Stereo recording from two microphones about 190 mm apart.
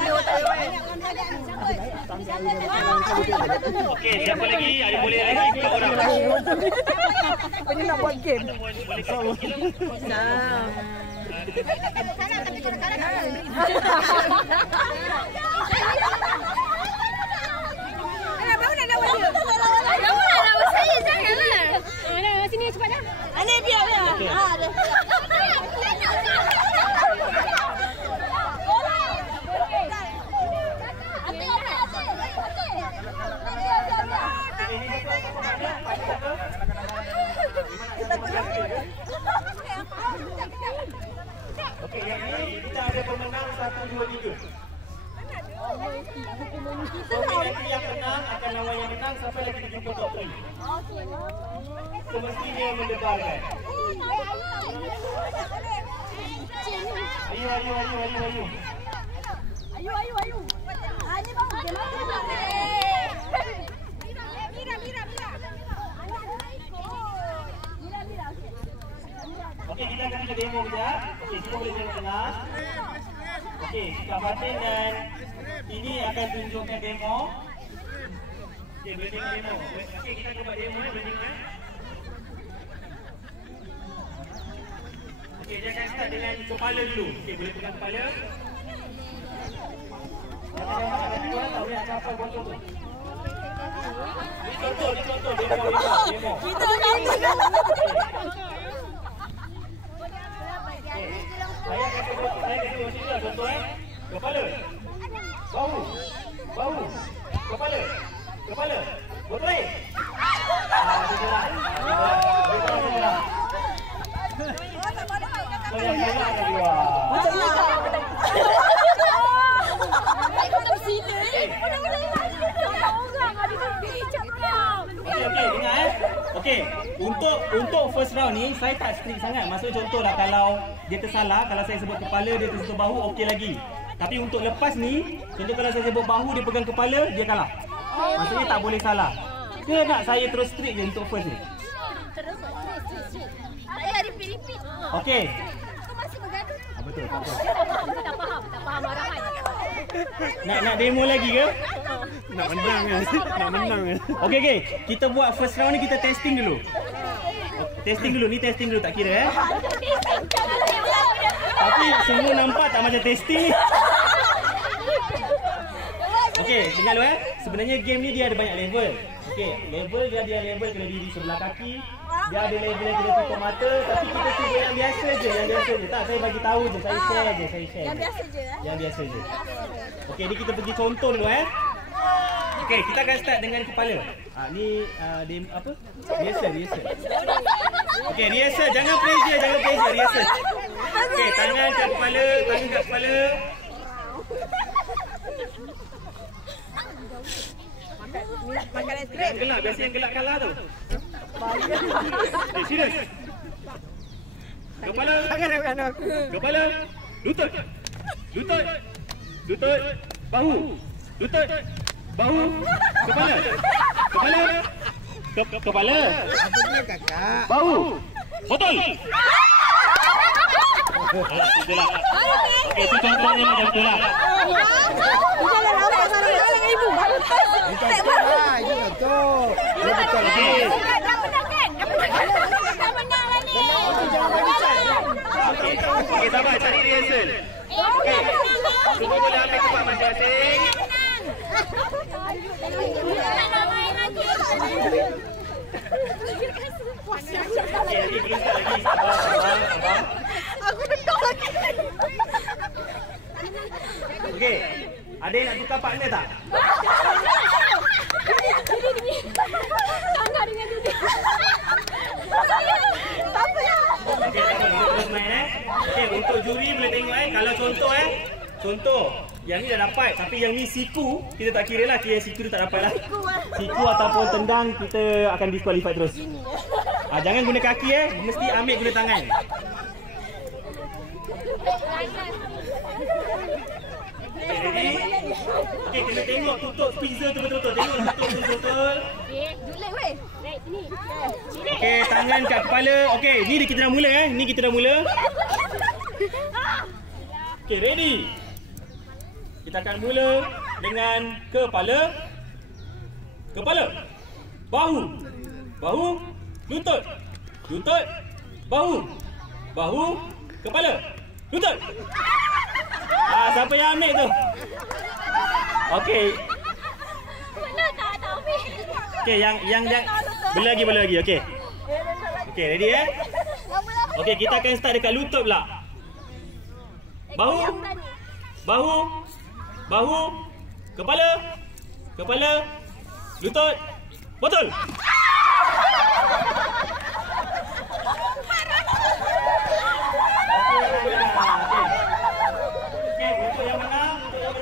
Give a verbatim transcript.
Okey, siapa lagi? Ada boleh lagi dua orang. Apa ni nak buat game? Boleh kau kira. Nah. Kanan tapi kau kanan. Eh, baru nak lawan dia. Baru nak lawan saya janganlah. Mana sini cepat dah. Ani biar biar. Ha ada. Okey, yang ini kita ada pemenang satu, dua, tiga. Okey, yang menang akan lawan yang menang sampai lagi dijumpa top tiga. Semestinya mendebarkan. Ayo, ayo, ayo, ayo, ayo. Ayo, ayo, ayo. Ah, ni bang, dia mana? Mira, mira, mira, mira. Okey, kita akan ke demo sekejap. Okey, semua boleh tengok kelas. Okey, Kak Fatin dan ini akan tunjukkan demo. Okey, boleh tengok demo. Okey, kita akan buat demo ni, boleh tengok eh. Okey, dia akan start dengan kepala dulu. Okey, boleh pegang kepala. Tuan tak boleh nak capai botol tu. Contoh, contoh, demo, demo. Kita saya kata buat saya kata buat sini lah contoh eh. Kepala. Bahu. Bahu. Kepala. Kepala. Botol air. Ah, sejarah. Sejarah. So yang kalah ada dua. Macam ni kau. Aku tak sila ni. Orang-orang ada bijak kau. Okey okey ingat eh. Okey, untuk untuk first round ni saya tak strict sangat. Maksudnya contohlah kalau dia tersalah, kalau saya sebut kepala dia tersentuh bahu okey lagi. Tapi untuk lepas ni, contoh kalau saya sebut bahu dia pegang kepala, dia kalah. Maksudnya tak boleh salah. Ke nak saya terus strict je untuk first ni? Terus strict. Saya repeat-repeat. Okey. Kau masih bergaduh. Ah, betul, tak betul. Tak faham, tak faham arahan. Nak nak demo lagi ke? Nak menang ke? Nak menang ke? Okey okey, kita buat first round ni kita testing dulu. Testing dulu, ni testing dulu tak kira eh. Tapi semua nampak tak macam testing ni. Okey, dengar dulu eh. Sebenarnya game ni dia ada banyak level. Okey, level dia ada level kena diri sebelah kaki. Dia ada level yang kena tutup mata. Tapi kita cuba yang biasa je, yang biasa je. Tak, saya bagi tahu je, saya share je, saya share. Yang biasa je eh. Yang biasa je. Okey, ni kita pergi contoh dulu eh. Okey, kita akan start dengan kepala. Ah, ni uh, Yes sir, yes sir. Okay, yes sir, jangan pressure, jangan pressure, yes sir. Okay, tangan kat kepala, tangan kat kepala. Makan es krim. Gelak, biasa yang gelak kalah tu. Okay, serius. Kepala. Kepala. Lutut. Lutut. Lutut. Bahu. Lutut. Bahu. Kepala. Kepala. Ke kepala. Bahu. Betul. Itulah. Okey, itu contohnya macam itulah. Kita dah nampak sama dengan ibu. Tak betul. Itu contoh. Betul. Okey. Dah benar kan? Dah benar lah ni. Okey. Okey, sabar cari rehearsal. Okey. Semua boleh ambil tempat masing-masing. Okay, lagi belum start lagi. Sabar, sabar, sabar. Aku dekat lagi. Okey. Ada yang nak tukar partner tak? Tangga dengan dia. Tak apa ya. Okey, terus main eh. Okey, untuk juri boleh tengok eh. Kalau contoh eh. Contoh. Yang ni dah dapat, tapi yang ni siku, kita tak kira lah. Yang siku tu tak dapat lah. Siku ataupun tendang, kita akan disqualify terus. Ah, jangan guna kaki eh, mesti ambil guna tangan. Okay, ready? Okay, kena tengok tutup freezer tu betul-betul. Tengok tutup betul-betul. Okay, julek weh. Baik, sini. Okay, tangan kat kepala. Okay, ni kita dah mula eh. Ni kita dah mula. Okay, ready? Kita akan mula dengan kepala. Kepala. Bahu. Bahu. Lutut. Lutut. Bahu. Bahu. Kepala. Lutut. Ah, siapa yang ambil tu? Okey. Benar tak tak ambil. Okey, yang yang yang boleh lagi, boleh lagi. Okey. Okey, ready eh? Okey, kita akan start dekat lutut pula. Bahu. Bahu. Bahu. Kepala. Kepala. Lutut. Betul. Okey, untuk yang mana?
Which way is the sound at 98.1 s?
10° right (ahead or behind).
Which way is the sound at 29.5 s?
5° right (ahead or behind).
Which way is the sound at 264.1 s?
35° right (ahead or behind).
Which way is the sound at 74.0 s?
25° left (ahead or behind).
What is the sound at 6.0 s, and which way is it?
Speech, 20° left (ahead or behind).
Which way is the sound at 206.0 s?
55° right (ahead or behind).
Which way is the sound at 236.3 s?
75° left (ahead or behind).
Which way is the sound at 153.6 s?
65° left (ahead or behind).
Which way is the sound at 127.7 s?
35° left (ahead or behind).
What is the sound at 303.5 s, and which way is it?
A man's voice, 30° right (ahead or behind).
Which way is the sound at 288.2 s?
45° right (ahead or behind).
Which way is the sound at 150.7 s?
40° left (ahead or behind).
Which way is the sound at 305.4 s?
30° right (ahead or behind).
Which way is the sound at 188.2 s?
75° left (ahead or behind).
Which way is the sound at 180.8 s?
40° left (ahead or behind).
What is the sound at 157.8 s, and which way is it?
Speech, 50° left (ahead or behind).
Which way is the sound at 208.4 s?
70° right (ahead or behind).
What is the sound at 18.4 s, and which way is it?
Vehicle, 55° left (ahead or behind).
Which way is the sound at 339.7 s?
5° left (ahead or behind).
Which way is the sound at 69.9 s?
15° right (ahead or behind).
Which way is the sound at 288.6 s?
65° right (ahead or behind).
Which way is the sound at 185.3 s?
60° left (ahead or behind).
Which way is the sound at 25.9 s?
60° right (ahead or behind).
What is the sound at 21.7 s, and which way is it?
Hubbub, 35° left (ahead or behind).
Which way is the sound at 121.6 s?
10° left (ahead or behind).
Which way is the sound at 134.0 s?
40° left (ahead or behind).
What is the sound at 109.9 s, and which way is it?
Fowl, 5° left (ahead or behind).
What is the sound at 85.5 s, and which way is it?
A man's voice, 65° right (ahead or behind).